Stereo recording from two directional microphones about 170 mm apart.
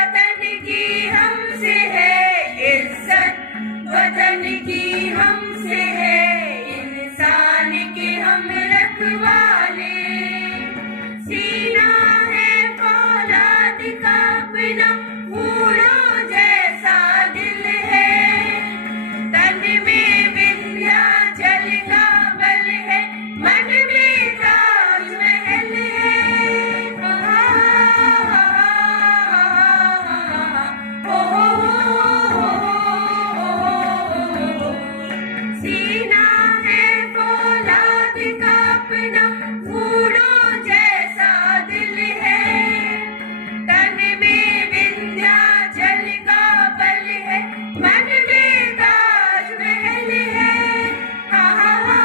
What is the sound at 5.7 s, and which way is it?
Chant, 45° right (ahead or behind).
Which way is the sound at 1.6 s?
50° right (ahead or behind).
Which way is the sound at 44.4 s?
50° right (ahead or behind).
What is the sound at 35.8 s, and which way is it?
Choir, 45° right (ahead or behind).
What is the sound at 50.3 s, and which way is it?
Music, 50° right (ahead or behind).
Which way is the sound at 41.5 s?
50° right (ahead or behind).